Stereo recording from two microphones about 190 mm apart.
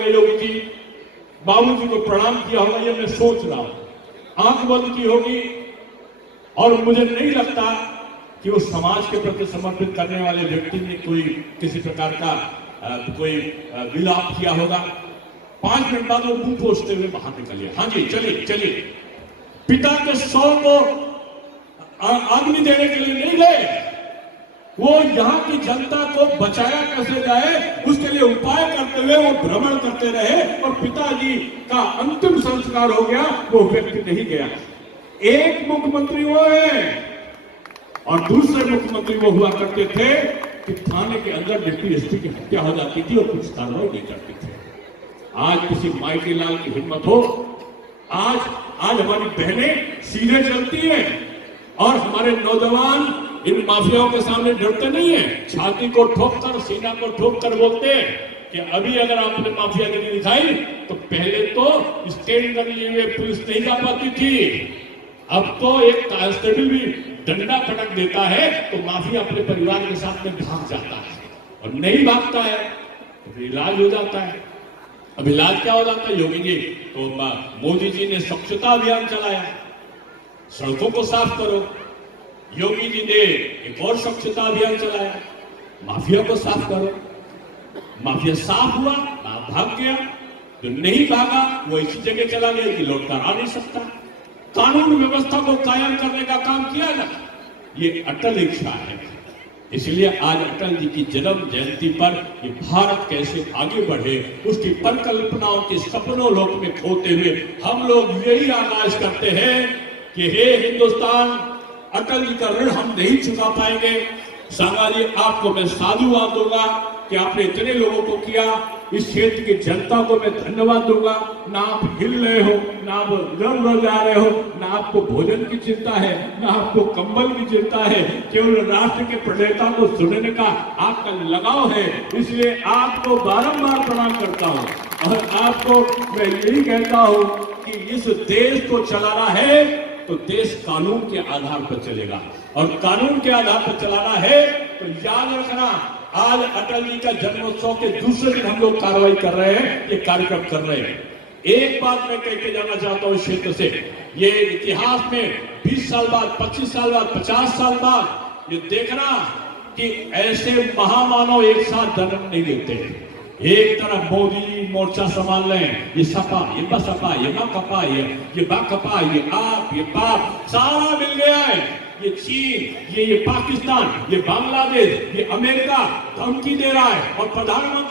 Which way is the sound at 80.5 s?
45° left (ahead or behind).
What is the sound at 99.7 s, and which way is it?
A man's voice, 45° left (ahead or behind).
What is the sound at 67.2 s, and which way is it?
A man's voice, 45° left (ahead or behind).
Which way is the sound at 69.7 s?
45° left (ahead or behind).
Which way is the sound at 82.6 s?
45° left (ahead or behind).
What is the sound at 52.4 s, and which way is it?
A man's voice, 15° left (ahead or behind).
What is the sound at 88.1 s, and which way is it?
A man's voice, 50° left (ahead or behind).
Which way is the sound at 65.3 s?
45° left (ahead or behind).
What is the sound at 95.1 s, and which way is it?
A man's voice, 45° left (ahead or behind).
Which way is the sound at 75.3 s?
45° left (ahead or behind).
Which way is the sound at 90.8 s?
50° left (ahead or behind).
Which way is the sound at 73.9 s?
45° left (ahead or behind).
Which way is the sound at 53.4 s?
30° left (ahead or behind).